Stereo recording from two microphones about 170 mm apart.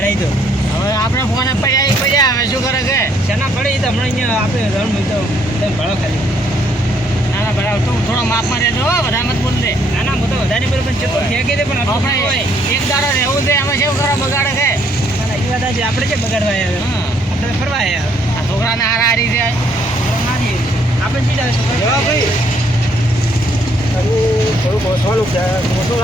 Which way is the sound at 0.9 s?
20° left (ahead or behind).